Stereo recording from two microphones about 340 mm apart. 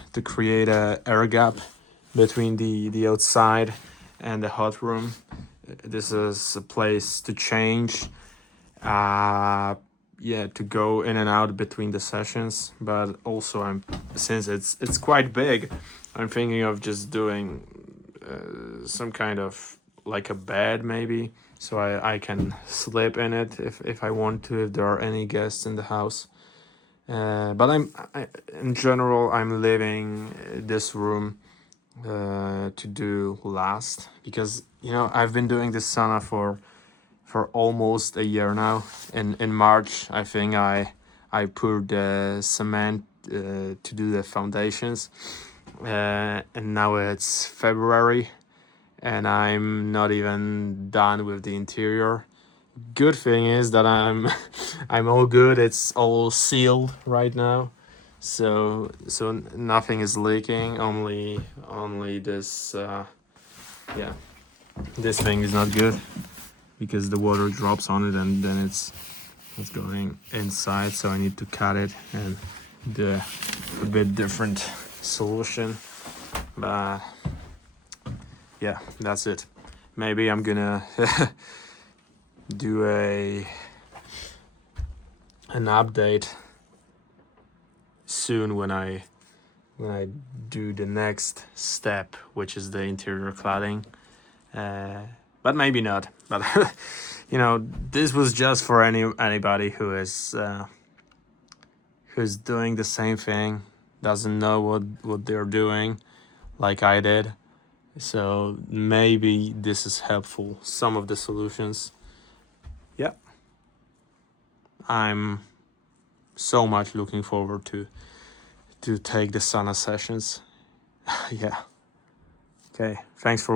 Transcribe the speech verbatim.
to create a air gap between the, the outside and the hot room. This is a place to change, uh, yeah, to go in and out between the sessions. But also, I'm since it's it's quite big, I'm thinking of just doing uh, some kind of like a bed maybe, so I, I can sleep in it if, if I want to, if there are any guests in the house. Uh, but I'm I, in general, I'm leaving this room uh to do last, because you know I've been doing this sauna for for almost a year now. In in March, I think I I poured the cement uh, to do the foundations, uh, and now it's February and I'm not even done with the interior. Good thing is that I'm I'm all good. It's all sealed right now. So so nothing is leaking, only only this uh, yeah this thing is not good, because the water drops on it and then it's it's going inside, so I need to cut it and do a bit different solution. But yeah, that's it. Maybe I'm gonna do a an update soon when I when I do the next step, which is the interior cladding, uh, but maybe not. But you know, this was just for any anybody who is uh, who's doing the same thing, doesn't know what what they're doing, like I did. So maybe this is helpful, some of the solutions. Yeah, I'm so much looking forward to to take the sauna sessions. Yeah. Okay, thanks for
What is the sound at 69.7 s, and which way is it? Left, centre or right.
Speech, centre.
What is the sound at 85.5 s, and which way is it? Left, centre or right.
Speech, centre.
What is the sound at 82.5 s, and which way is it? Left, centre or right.
Speech, centre.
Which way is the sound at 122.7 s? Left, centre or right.
Centre.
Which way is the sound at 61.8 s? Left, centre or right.
Centre.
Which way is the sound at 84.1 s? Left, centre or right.
Left.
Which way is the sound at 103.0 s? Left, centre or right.
Centre.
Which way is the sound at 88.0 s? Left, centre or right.
Centre.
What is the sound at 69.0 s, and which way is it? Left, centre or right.
Rub, left.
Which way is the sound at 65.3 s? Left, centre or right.
Centre.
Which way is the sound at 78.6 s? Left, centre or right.
Centre.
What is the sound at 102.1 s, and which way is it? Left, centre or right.
Speech, centre.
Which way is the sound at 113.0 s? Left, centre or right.
Centre.